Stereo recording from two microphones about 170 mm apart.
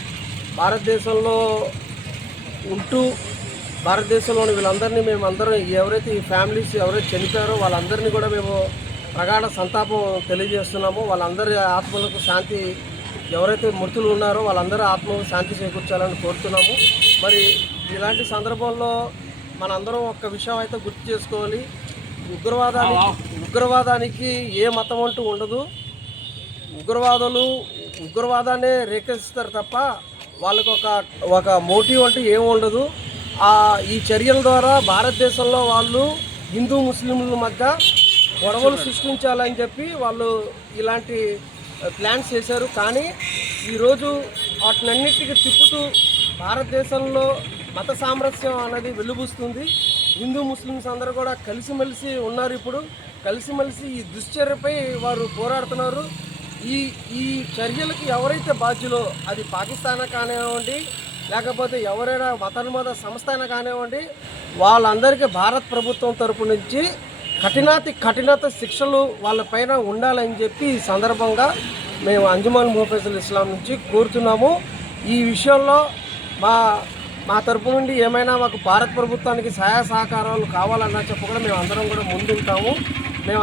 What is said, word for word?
భారతదేశంలో ఉంటూ భారతదేశంలోని వీళ్ళందరినీ మేము అందరం ఎవరైతే ఈ ఫ్యామిలీస్ ఎవరైతే చనిపోయారో వాళ్ళందరినీ కూడా మేము ప్రగాఢ సంతాపం తెలియజేస్తున్నాము. వాళ్ళందరి ఆత్మలకు శాంతి, ఎవరైతే మృతులు ఉన్నారో వాళ్ళందరూ ఆత్మలకు శాంతి చేకూర్చాలని కోరుతున్నాము. మరి ఇలాంటి సందర్భంలో మనందరం ఒక్క విషయం అయితే గుర్తు చేసుకోవాలి. ఉగ్రవాదానికి ఉగ్రవాదానికి ఏ మతం అంటూ ఉండదు. ఉగ్రవాదులు ఉగ్రవాదాన్నే రేఖిస్తారు తప్ప వాళ్ళకు ఒక ఒక మోటివ్ అంటూ ఏమి ఉండదు. ఈ చర్యల ద్వారా భారతదేశంలో వాళ్ళు హిందూ ముస్లింల మధ్య గొడవలు సృష్టించాలని చెప్పి వాళ్ళు ఇలాంటి ప్లాన్స్ చేశారు. కానీ ఈరోజు వాటినన్నిటికీ తిప్పుతూ భారతదేశంలో మత సామరస్యం అనేది వెలుబుస్తుంది. హిందూ ముస్లిమ్స్ అందరూ కూడా కలిసిమెలిసి ఉన్నారు. ఇప్పుడు కలిసిమెలిసి ఈ దుశ్చర్యపై వారు పోరాడుతున్నారు. ఈ ఈ చర్యలకు ఎవరైతే బాధ్యులో అది పాకిస్తాన్ కానివ్వండి, లేకపోతే ఎవరైనా మతోన్మాద సంస్థ అయినా కానివ్వండి, వాళ్ళందరికీ భారత ప్రభుత్వం తరపు నుంచి కఠినాతి కఠినత శిక్షలు వాళ్ళపైన ఉండాలని చెప్పి ఈ సందర్భంగా మేము అంజుమన్ ముహఫిజుల్ ఇస్లాం నుంచి కోరుతున్నాము. ఈ విషయంలో మా మా తరపు నుండి ఏమైనా మాకు భారత ప్రభుత్వానికి సహాయ సహకారాలు కావాలన్నా చెప్పి కూడా మేము అందరం కూడా ముందుంటాము. మేము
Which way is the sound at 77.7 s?
30° left (ahead or behind).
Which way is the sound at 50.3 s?
10° left (ahead or behind).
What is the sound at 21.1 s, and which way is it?
Speech, 10° left (ahead or behind).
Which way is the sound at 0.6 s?
15° left (ahead or behind).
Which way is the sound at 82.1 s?
25° left (ahead or behind).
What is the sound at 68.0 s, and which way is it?
Speech, 35° left (ahead or behind).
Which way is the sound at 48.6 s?
10° left (ahead or behind).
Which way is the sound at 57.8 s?
20° left (ahead or behind).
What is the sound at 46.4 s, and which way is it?
Speech, 10° left (ahead or behind).